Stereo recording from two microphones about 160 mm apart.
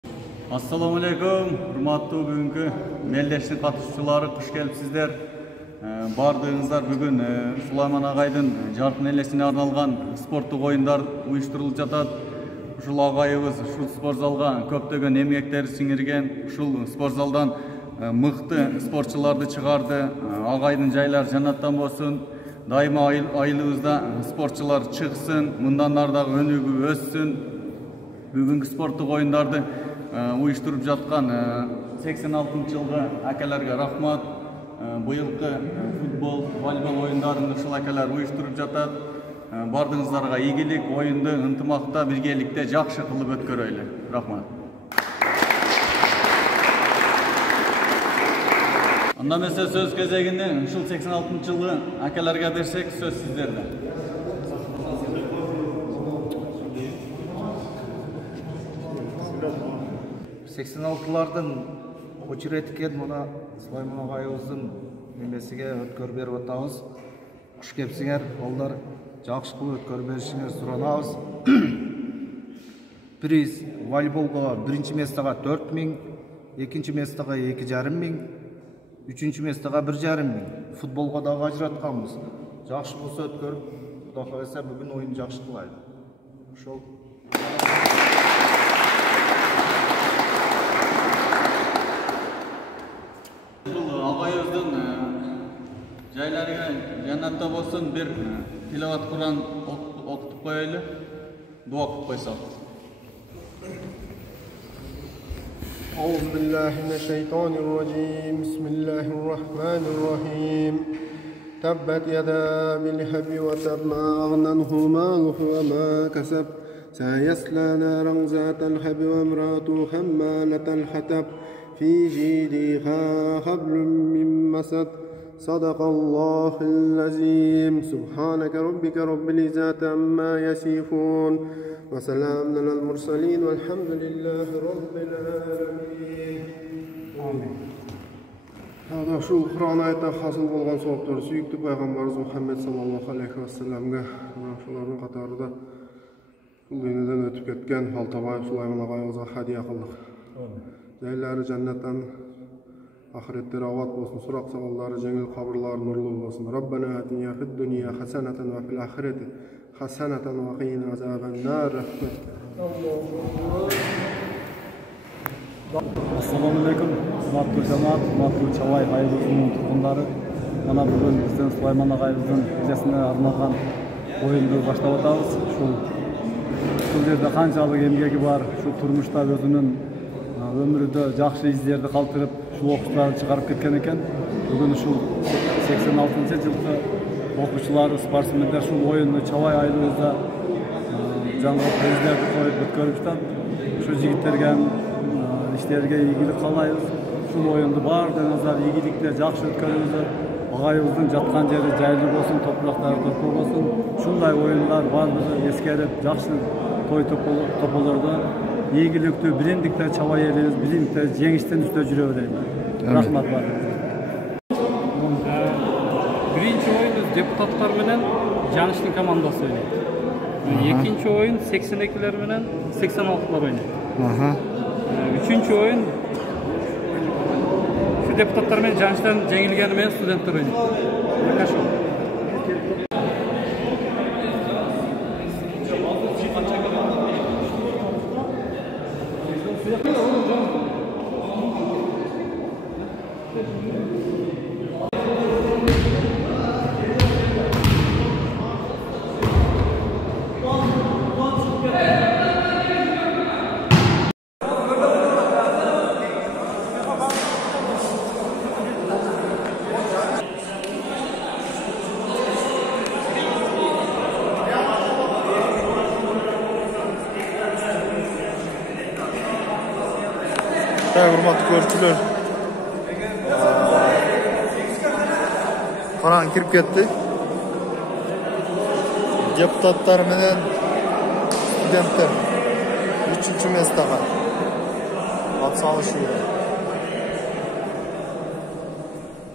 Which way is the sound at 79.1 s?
10° right (ahead or behind).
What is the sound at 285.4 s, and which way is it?
A man's voice, 20° left (ahead or behind).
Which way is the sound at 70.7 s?
Centre (ahead or behind).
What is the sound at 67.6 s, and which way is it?
A man's voice, centre (ahead or behind).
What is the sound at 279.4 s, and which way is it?
Speech, 35° left (ahead or behind).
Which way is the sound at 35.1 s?
40° left (ahead or behind).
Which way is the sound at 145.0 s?
5° right (ahead or behind).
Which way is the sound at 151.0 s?
10° right (ahead or behind).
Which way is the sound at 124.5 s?
30° right (ahead or behind).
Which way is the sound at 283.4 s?
25° left (ahead or behind).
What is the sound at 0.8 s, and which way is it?
A man's voice, 10° right (ahead or behind).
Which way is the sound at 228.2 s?
15° right (ahead or behind).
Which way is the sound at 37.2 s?
20° left (ahead or behind).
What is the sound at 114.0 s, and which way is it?
Speech, centre (ahead or behind).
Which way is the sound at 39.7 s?
Centre (ahead or behind).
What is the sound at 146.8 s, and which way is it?
A man's voice, 5° right (ahead or behind).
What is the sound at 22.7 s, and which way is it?
A man's voice, 5° right (ahead or behind).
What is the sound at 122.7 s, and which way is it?
Mantra, 50° right (ahead or behind).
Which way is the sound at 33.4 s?
25° left (ahead or behind).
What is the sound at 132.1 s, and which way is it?
Mantra, 25° left (ahead or behind).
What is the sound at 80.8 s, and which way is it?
A man's voice, 5° left (ahead or behind).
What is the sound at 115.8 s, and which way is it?
Mantra, 85° right.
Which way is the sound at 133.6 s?
30° left (ahead or behind).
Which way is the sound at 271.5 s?
30° left (ahead or behind).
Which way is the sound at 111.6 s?
10° right (ahead or behind).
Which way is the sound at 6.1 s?
5° right (ahead or behind).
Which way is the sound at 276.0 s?
25° left (ahead or behind).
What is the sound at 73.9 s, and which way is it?
A man's voice, 20° right (ahead or behind).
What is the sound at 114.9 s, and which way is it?
Mantra, 25° right (ahead or behind).